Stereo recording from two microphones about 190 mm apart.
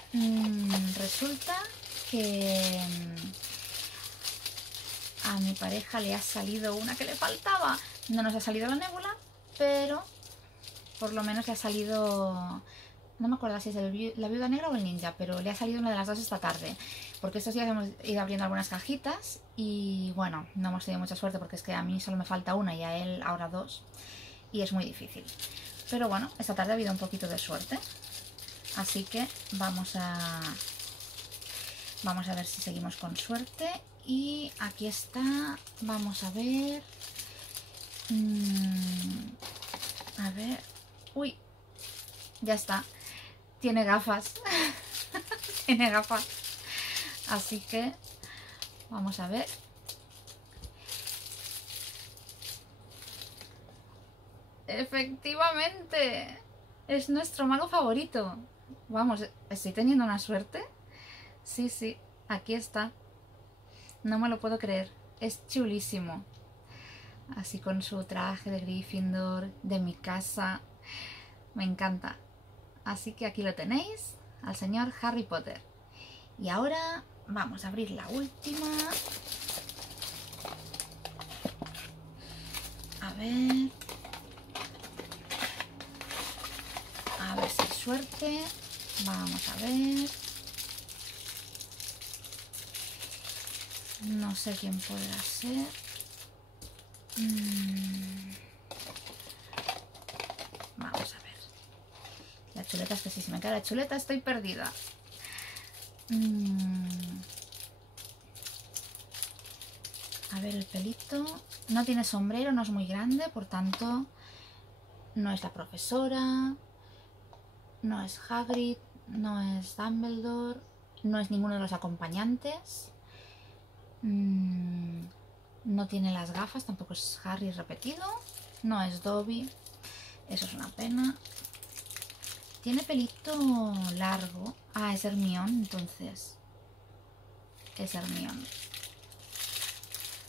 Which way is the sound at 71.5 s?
5° right (ahead or behind).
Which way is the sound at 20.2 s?
Centre (ahead or behind).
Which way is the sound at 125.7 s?
Centre (ahead or behind).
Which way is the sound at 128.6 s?
5° right (ahead or behind).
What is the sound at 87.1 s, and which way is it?
Dishes, centre (ahead or behind).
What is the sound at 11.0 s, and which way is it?
Speech, centre (ahead or behind).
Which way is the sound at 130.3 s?
Centre (ahead or behind).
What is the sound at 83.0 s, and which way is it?
Speech, centre (ahead or behind).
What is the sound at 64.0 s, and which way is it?
Speech, 5° right (ahead or behind).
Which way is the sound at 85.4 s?
Centre (ahead or behind).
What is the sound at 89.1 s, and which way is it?
A woman's voice, centre (ahead or behind).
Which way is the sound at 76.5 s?
Centre (ahead or behind).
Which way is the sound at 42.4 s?
Centre (ahead or behind).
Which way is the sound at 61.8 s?
5° right (ahead or behind).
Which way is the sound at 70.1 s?
5° right (ahead or behind).